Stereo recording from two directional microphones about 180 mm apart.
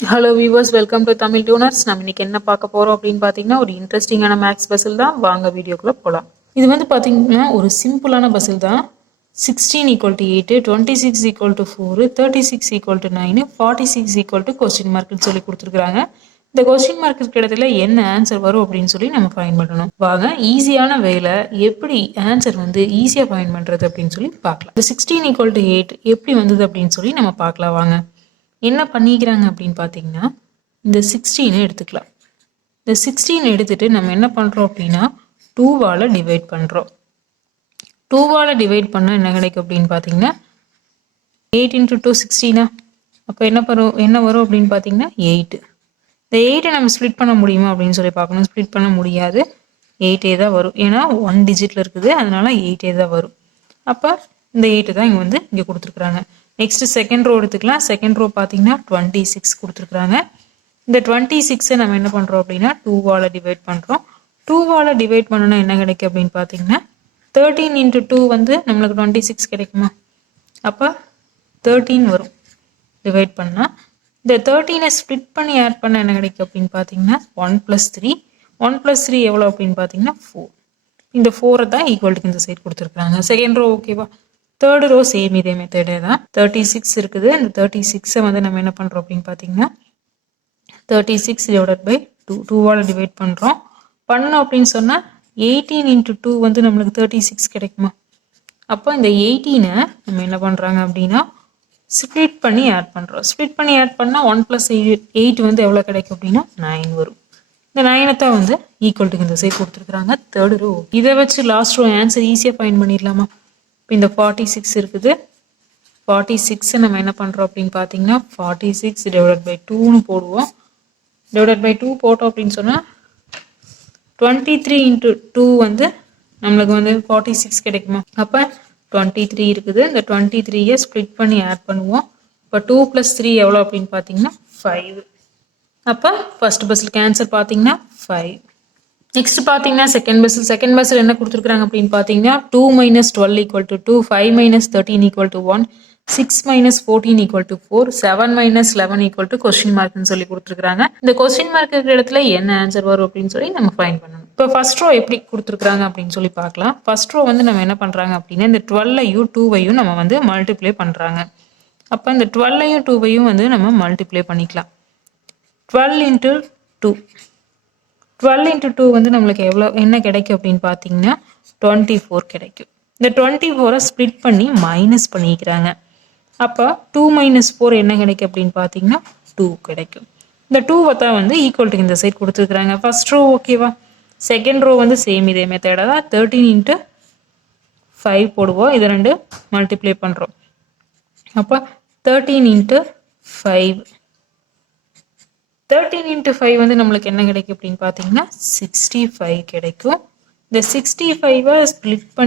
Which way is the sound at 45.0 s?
45° right (ahead or behind).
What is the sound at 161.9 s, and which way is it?
Speech, 45° right (ahead or behind).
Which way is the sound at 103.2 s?
35° right (ahead or behind).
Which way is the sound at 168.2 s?
40° right (ahead or behind).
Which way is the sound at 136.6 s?
35° right (ahead or behind).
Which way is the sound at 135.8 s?
25° right (ahead or behind).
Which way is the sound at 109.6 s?
20° right (ahead or behind).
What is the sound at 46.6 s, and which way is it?
A woman's voice, 45° right (ahead or behind).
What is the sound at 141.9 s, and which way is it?
A woman's voice, 40° right (ahead or behind).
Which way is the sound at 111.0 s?
30° right (ahead or behind).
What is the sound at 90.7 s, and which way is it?
A woman's voice, 35° right (ahead or behind).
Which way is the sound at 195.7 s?
40° right (ahead or behind).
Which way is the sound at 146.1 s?
35° right (ahead or behind).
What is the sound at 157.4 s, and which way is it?
Speech, 45° right (ahead or behind).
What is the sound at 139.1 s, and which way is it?
Speech, 10° right (ahead or behind).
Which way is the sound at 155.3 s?
20° right (ahead or behind).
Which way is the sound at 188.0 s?
40° right (ahead or behind).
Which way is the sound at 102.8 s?
25° right (ahead or behind).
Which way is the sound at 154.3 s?
40° right (ahead or behind).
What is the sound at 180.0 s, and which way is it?
A woman's voice, 40° right (ahead or behind).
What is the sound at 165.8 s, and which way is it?
Speech, 40° right (ahead or behind).